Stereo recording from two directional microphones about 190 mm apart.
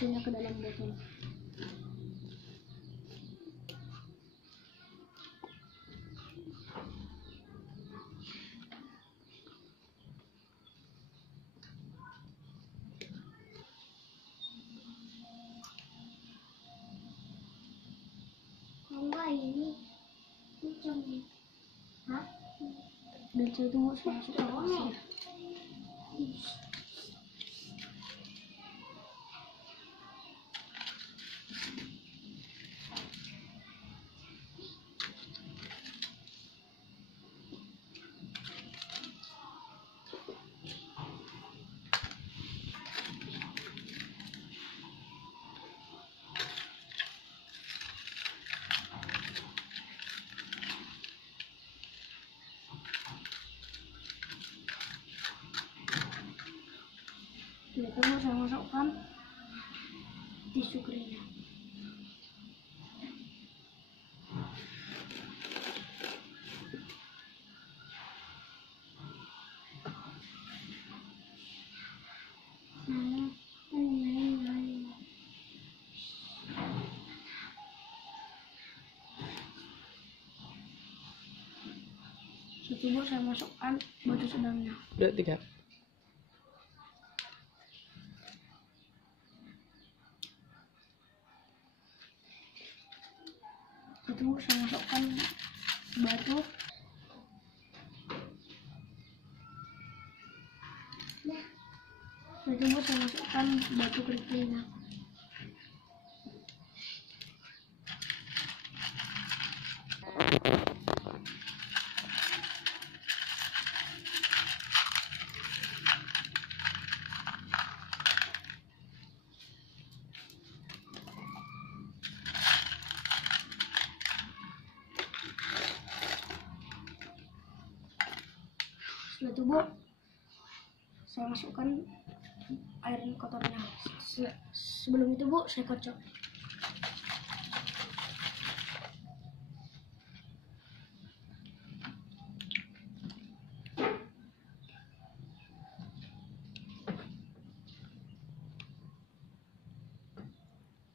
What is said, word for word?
punya ke dalam botol. Enggak, ini kucing nih. Hah? Dan saya tunggu masuk ke pasir. Kita mau saya masukkan tisu kering. Setelah saya masukkan batu sedangnya. Dua tiga. Itu saya masukkan batu. Itu saya masukkan batu kerikilnya. Setelah itu, Bu, saya masukkan air kotornya. Sebelum itu, Bu, saya kocok.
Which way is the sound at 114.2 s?
15° left (ahead or behind).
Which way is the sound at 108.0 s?
15° left (ahead or behind).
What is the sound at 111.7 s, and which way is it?
Coin, 15° left (ahead or behind).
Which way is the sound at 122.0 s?
15° left (ahead or behind).